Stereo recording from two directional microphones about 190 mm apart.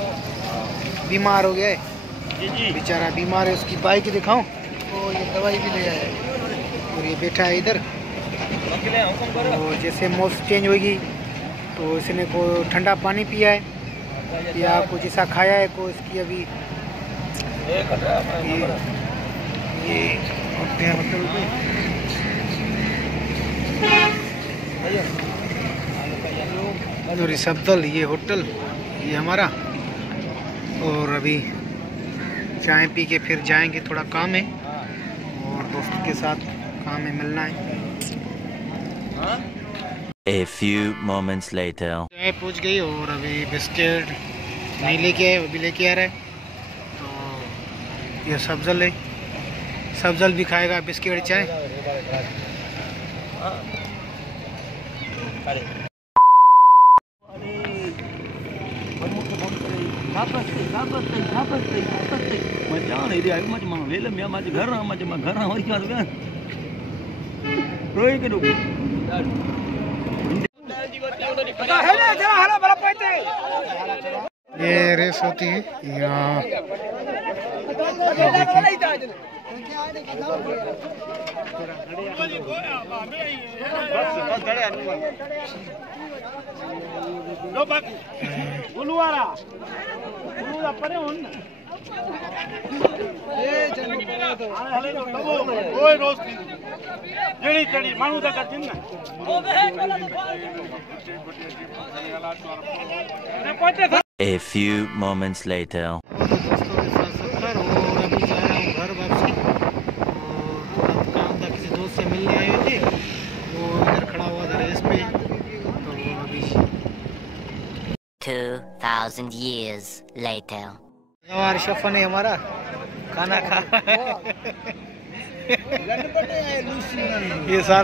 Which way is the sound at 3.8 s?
5° right (ahead or behind).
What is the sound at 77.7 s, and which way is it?
Chatter, 15° right (ahead or behind).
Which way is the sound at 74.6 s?
10° right (ahead or behind).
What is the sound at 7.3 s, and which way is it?
Speech, 20° left (ahead or behind).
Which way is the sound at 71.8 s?
20° right (ahead or behind).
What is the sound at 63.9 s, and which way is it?
Speech, centre (ahead or behind).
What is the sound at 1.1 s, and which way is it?
Speech, 5° left (ahead or behind).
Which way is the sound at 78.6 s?
45° left (ahead or behind).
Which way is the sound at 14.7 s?
10° left (ahead or behind).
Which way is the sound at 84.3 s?
10° left (ahead or behind).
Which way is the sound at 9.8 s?
10° left (ahead or behind).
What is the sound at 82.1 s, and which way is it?
Speech, 25° right (ahead or behind).